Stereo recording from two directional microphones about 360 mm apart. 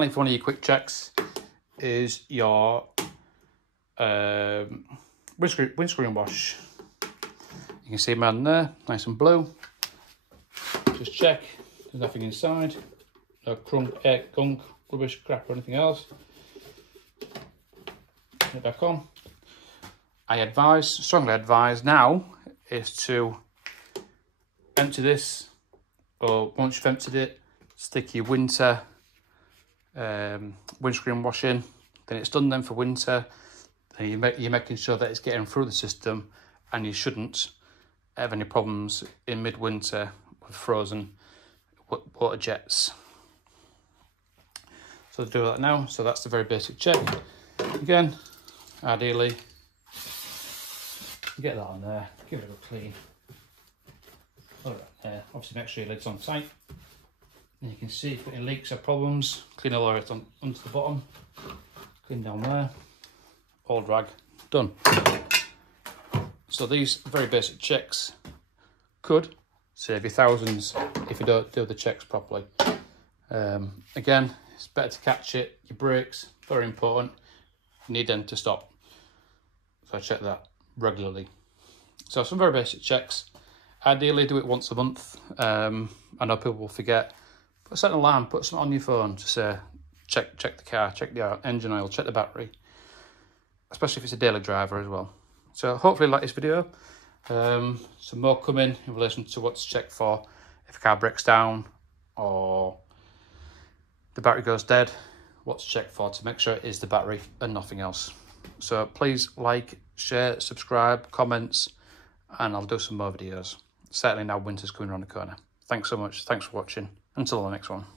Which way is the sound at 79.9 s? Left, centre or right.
Centre.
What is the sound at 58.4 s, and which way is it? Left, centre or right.
Speech, right.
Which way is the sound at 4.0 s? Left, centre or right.
Centre.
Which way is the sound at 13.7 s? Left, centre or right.
Centre.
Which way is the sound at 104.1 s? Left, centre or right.
Centre.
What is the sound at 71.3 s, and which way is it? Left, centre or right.
Speech, right.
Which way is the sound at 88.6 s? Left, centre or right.
Centre.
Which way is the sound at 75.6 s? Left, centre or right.
Right.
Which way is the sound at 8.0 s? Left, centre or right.
Centre.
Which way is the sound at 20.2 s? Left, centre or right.
Centre.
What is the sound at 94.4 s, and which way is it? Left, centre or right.
Speech, centre.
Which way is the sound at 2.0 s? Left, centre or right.
Right.